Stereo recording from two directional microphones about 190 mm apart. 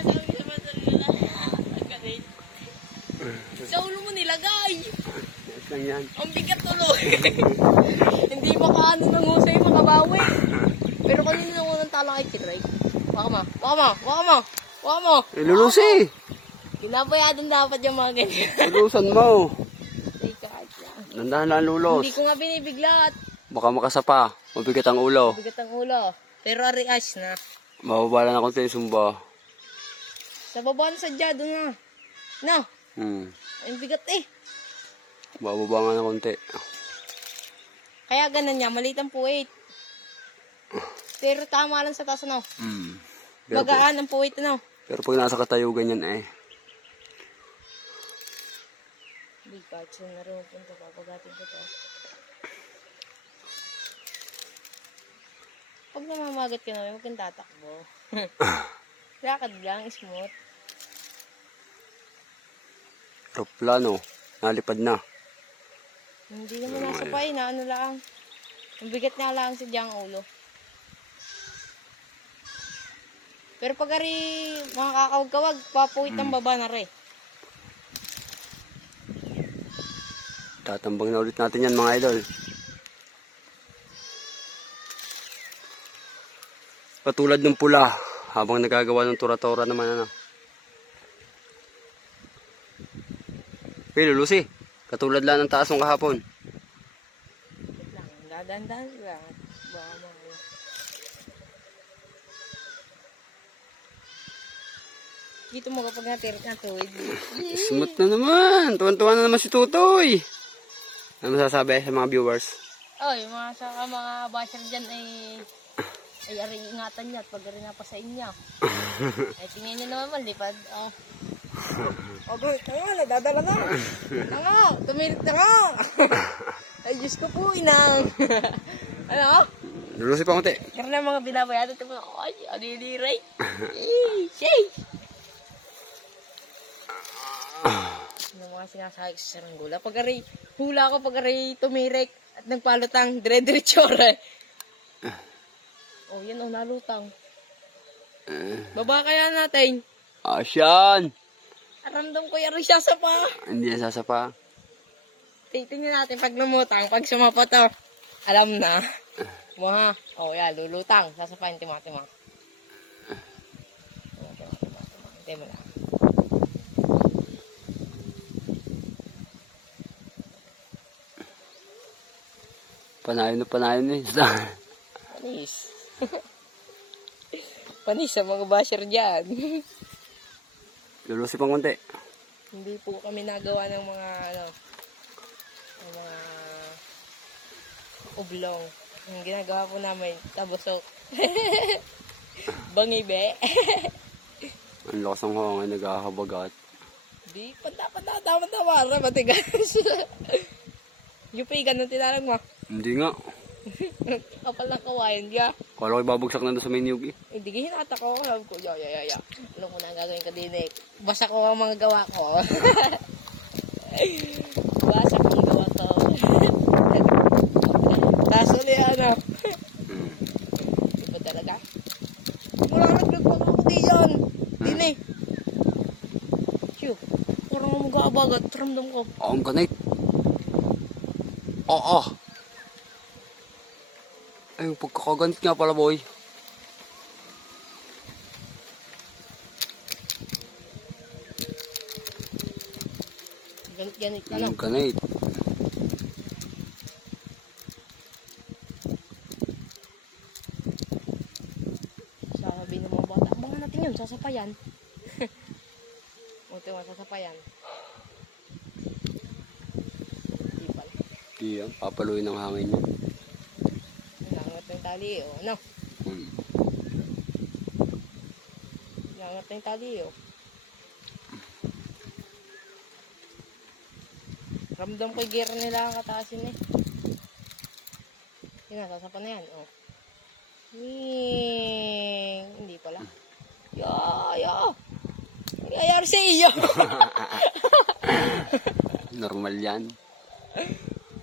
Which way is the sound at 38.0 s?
35° left (ahead or behind).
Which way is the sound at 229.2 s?
Centre (ahead or behind).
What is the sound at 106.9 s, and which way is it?
Speech, centre (ahead or behind).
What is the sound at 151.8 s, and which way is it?
Speech, 50° left (ahead or behind).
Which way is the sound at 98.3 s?
35° left (ahead or behind).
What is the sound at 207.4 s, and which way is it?
Speech, 45° left (ahead or behind).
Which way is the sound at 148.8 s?
55° left (ahead or behind).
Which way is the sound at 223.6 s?
45° left (ahead or behind).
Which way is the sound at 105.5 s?
40° left (ahead or behind).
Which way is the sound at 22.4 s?
50° left (ahead or behind).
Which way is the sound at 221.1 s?
45° left (ahead or behind).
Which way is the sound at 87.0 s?
10° right (ahead or behind).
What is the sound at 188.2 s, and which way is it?
Speech, 45° left (ahead or behind).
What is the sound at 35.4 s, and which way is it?
Speech, 10° right (ahead or behind).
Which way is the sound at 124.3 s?
50° left (ahead or behind).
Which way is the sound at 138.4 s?
50° left (ahead or behind).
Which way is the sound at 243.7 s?
45° left (ahead or behind).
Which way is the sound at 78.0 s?
40° left (ahead or behind).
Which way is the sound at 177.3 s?
25° left (ahead or behind).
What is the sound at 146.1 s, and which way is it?
Speech, 50° left (ahead or behind).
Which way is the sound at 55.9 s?
40° left (ahead or behind).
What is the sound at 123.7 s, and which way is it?
Speech, 5° left (ahead or behind).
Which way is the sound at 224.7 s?
50° left (ahead or behind).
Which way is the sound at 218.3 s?
40° left (ahead or behind).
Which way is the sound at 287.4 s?
40° left (ahead or behind).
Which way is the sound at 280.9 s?
45° left (ahead or behind).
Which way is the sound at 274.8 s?
50° left (ahead or behind).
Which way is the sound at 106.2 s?
55° left (ahead or behind).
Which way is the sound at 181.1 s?
10° right (ahead or behind).